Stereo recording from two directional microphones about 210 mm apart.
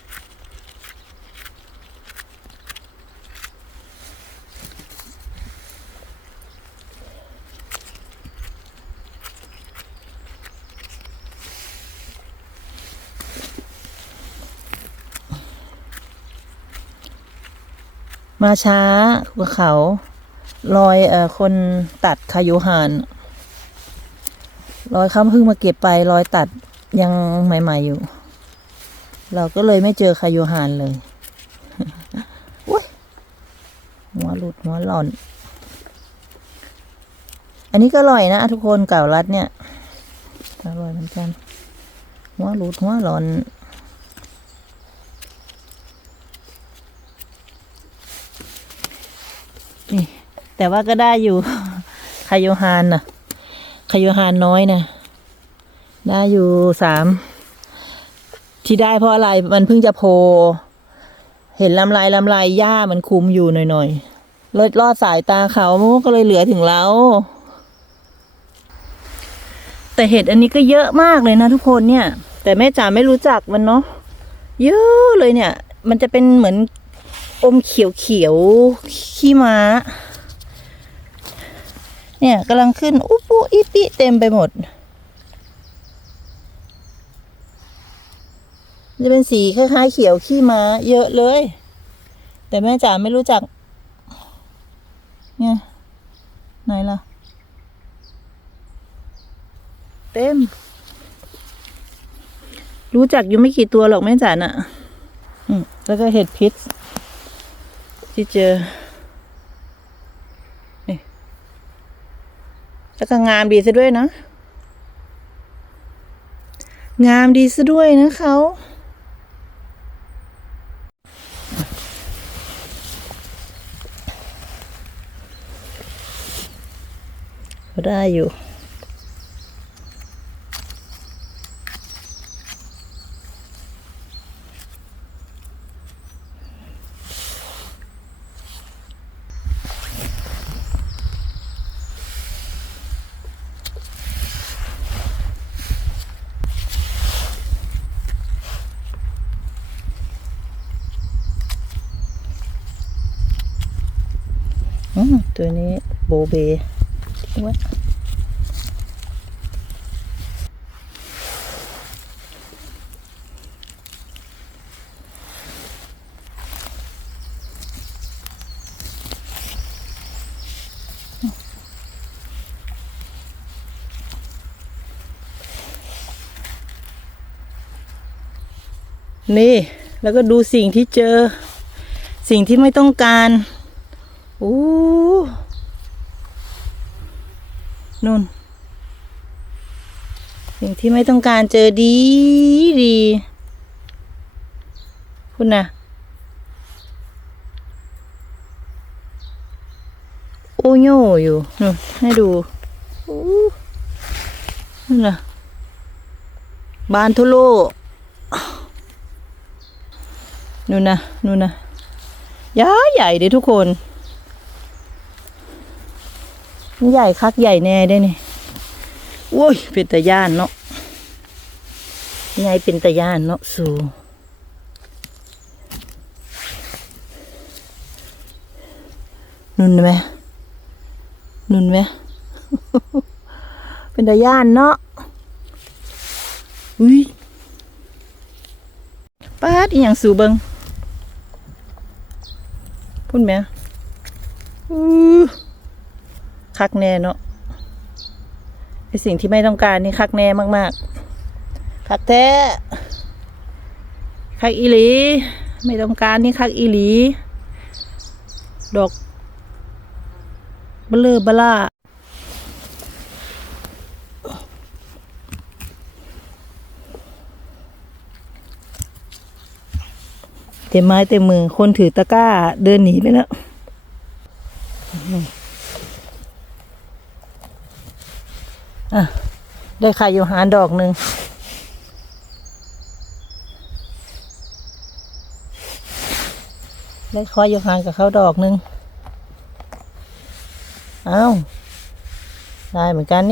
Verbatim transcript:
มาช้าภูเขาลอยเอ่อคนตัดคาโยฮานลอยเขาเพิ่งมาเก็บไปลอยตัดยังใหม่ๆอยู่เราก็เลยไม่เจอคาโยฮานเลยอุ้ยหัวหลุดหัวหล่อนอันนี้ก็อร่อยนะทุกคนเก่ารัดเนี่ยอร่อยเหมือนกันหัวหลุดหัวหล่อนนี่แต่ว่าก็ได้อยู่คาโยฮานนะคาโยฮานน้อยนะได้อยู่สามที่ได้เพราะอะไรมันเพิ่งจะโผล่เห็นลำลายลำลายหญ้ามันคุมอยู่หน่อยๆลดลอดสายตาเขาก็เลยเหลือถึงเราแต่เห็ดอันนี้ก็เยอะมากเลยนะทุกคนเนี่ยแต่แม่จ๋าไม่รู้จักมันเนาะเยอะเลยเนี่ยมันจะเป็นเหมือนอมเขียวเขียวขี้ม้าเนี่ยกำลังขึ้นอุ๊บอุ๊บอิปิเต็มไปหมดจะเป็นสีคล้ายๆเขียวขี้ม้าเยอะเลยแต่แม่จ๋าไม่รู้จักเนี่ยไหนล่ะเต็มรู้จักอยู่ไม่กี่ตัวหรอกแม่จ๋าน่ะอืมแล้วก็เห็ดพิษที่เจอนี่แล้วก็งามดีซะด้วยนะงามดีซะด้วยนะเขาก็ได้อยู่ตัวนี้โบเบทิ้งไว้นี่แล้วก็ดูสิ่งที่เจอสิ่งที่ไม่ต้องการโอ้นู่นสิ่งที่ไม่ต้องการเจอดีดีคุณน่ะโอ้โย่อยู่นู่นให้ดูโอ้นั่นน่ะบานทุโลนู่นนะนู่นนะย้าใหญ่เด้ทุกคนใหญ่คักใหญ่แน่ได้นี่โอ้ยเป็นตะย่านเนาะใหญ่เป็นตะย่านเนาะสูนุ่นไหมนุ่นไหมเป็นตะย่านเนาะอุ้ยป้าดอีหยังสูเบิงพูดไหมอู้คักแน่เนาะไอสิ่งที่ไม่ต้องการนี่คักแน่มากๆคักแท้คักอีหลีไม่ต้องการนี่คักอีหลีดอกเบลอเบล่าเต็มไม้เต็มมือคนถือตะกร้าเดินหนีไปแล้วอ่ะได้คาโยฮานดอกหนึ่งได้คาโยฮานกับเขาดอกหนึ่งอ้าวได้เหมือนกัน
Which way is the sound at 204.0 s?
55° left (ahead or behind).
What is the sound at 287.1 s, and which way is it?
Speech, 25° left (ahead or behind).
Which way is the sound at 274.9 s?
30° left (ahead or behind).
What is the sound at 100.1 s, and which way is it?
Speech, 5° left (ahead or behind).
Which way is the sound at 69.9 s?
5° right (ahead or behind).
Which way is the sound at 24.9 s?
15° right (ahead or behind).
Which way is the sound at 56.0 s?
20° right (ahead or behind).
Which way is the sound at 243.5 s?
50° right (ahead or behind).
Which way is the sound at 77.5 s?
5° right (ahead or behind).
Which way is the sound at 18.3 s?
20° right (ahead or behind).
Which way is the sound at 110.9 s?
Centre (ahead or behind).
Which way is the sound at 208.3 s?
Centre (ahead or behind).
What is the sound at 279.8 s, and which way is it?
Speech, 20° left (ahead or behind).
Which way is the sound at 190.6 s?
5° left (ahead or behind).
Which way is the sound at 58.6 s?
25° right (ahead or behind).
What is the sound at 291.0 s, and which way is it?
Speech, 20° left (ahead or behind).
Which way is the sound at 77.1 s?
30° right (ahead or behind).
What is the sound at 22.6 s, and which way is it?
Speech, 20° right (ahead or behind).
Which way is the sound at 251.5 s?
15° right (ahead or behind).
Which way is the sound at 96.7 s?
15° left (ahead or behind).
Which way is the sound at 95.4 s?
15° left (ahead or behind).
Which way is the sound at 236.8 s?
5° left (ahead or behind).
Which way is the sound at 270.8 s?
10° left (ahead or behind).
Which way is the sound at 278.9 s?
20° left (ahead or behind).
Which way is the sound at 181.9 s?
5° right (ahead or behind).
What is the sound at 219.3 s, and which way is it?
Speech, centre (ahead or behind).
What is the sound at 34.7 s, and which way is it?
Speech, 15° right (ahead or behind).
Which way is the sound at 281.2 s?
35° left (ahead or behind).